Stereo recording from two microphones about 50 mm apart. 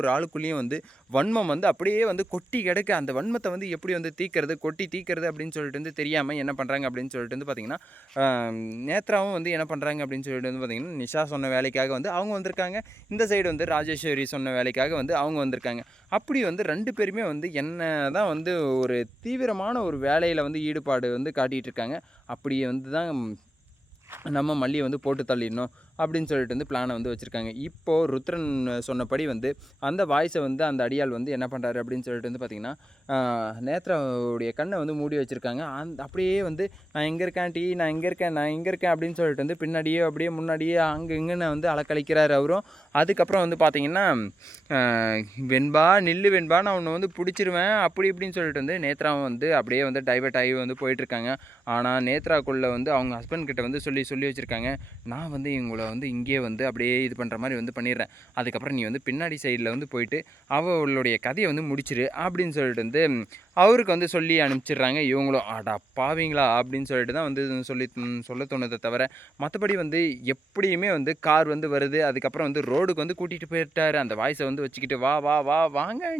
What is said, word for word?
ஒரு ஆளுக்குள்ளேயும் வந்து வன்மம் வந்து அப்படியே வந்து கொட்டி கிடக்கு. அந்த வன்மத்தை வந்து எப்படி வந்து தீக்கிறது, கொட்டி தீக்கிறது அப்படின்னு சொல்லிட்டு வந்து தெரியாமல் என்ன பண்ணுறாங்க அப்படின்னு சொல்லிட்டு வந்து பார்த்திங்கன்னா நேத்ராவும் வந்து என்ன பண்ணுறாங்க அப்படின்னு சொல்லிட்டு வந்து பார்த்திங்கன்னா நிஷா சொன்ன வேலைக்காக வந்து அவங்க வந்திருக்காங்க. இந்த சைடு வந்து ராஜேஸ்வரி சொன்ன வேலைக்காக வந்து அவங்க வந்திருக்காங்க. அப்படி வந்து ரெண்டு பேருமே வந்து என்ன தான் வந்து ஒரு தீவிரமான ஒரு வேலையில் வந்து ஈடுபாடு வந்து காட்டிகிட்டு இருக்காங்க. அப்படியே வந்து தான் நம்ம மல்லியை வந்து போட்டு தள்ளிடணும் அப்படின்னு சொல்லிட்டு வந்து பிளானை வந்து வச்சுருக்காங்க. இப்போது ருத்ரன் சொன்னபடி வந்து அந்த வாய்ஸை வந்து அந்த அடியால் வந்து என்ன பண்ணுறாரு அப்படின்னு சொல்லிட்டு வந்து பார்த்திங்கன்னா நேத்ராவுடைய கண்ணை வந்து மூடி வச்சுருக்காங்க. அந்த அப்படியே வந்து நான் எங்கே இருக்கேன் டீ நான் எங்கே இருக்கேன் நான் எங்கே இருக்கேன் அப்படின்னு சொல்லிட்டு வந்து பின்னாடியே அப்படியே முன்னாடியே அங்கே இங்கேன்னு வந்து அலக்கழிக்கிறாரு அவரும். அதுக்கப்புறம் வந்து பார்த்திங்கன்னா வெண்பா நில்லு வெண்பா நான் உன்னை வந்து பிடிச்சிருவேன் அப்படி இப்படின்னு சொல்லிட்டு வந்து நேத்ராவும் வந்து அப்படியே வந்து டைவர்ட் ஆகி வந்து போயிட்டுருக்காங்க. ஆனால் நேத்ராக்குள்ளே வந்து அவங்க ஹஸ்பண்ட் கிட்ட வந்து சொல்லி சொல்லி வச்சுருக்காங்க, நான் வந்து இவங்களை வந்து இங்கே வந்து அப்படியே இது பண்ணுற மாதிரி வந்து பண்ணிடுறேன், அதுக்கப்புறம் நீ வந்து பின்னாடி சைடில் வந்து போயிட்டு அவளுடைய கதையை வந்து முடிச்சிரு அப்படின்னு சொல்லிட்டு வந்து அவருக்கு வந்து சொல்லி அனுப்பிச்சிடுறாங்க. இவங்களும் ஆடா பாவீங்களா அப்படின்னு சொல்லிட்டு தான் வந்து சொல்லி சொல்ல தோணுதை தவிர மற்றபடி வந்து எப்படியுமே வந்து கார் வந்து வருது, அதுக்கப்புறம் வந்து ரோடுக்கு வந்து கூட்டிகிட்டு போயிட்டார். அந்த வாய்ஸை வந்து வச்சுக்கிட்டு வா வா வா வாங்க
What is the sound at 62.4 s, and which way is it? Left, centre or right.
Speech, left.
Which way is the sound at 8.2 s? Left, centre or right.
Left.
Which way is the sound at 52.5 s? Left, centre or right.
Left.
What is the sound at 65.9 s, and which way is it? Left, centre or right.
Speech, left.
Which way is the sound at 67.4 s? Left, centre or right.
Left.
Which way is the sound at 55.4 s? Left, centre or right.
Left.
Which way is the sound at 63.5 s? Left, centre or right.
Left.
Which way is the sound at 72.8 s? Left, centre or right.
Left.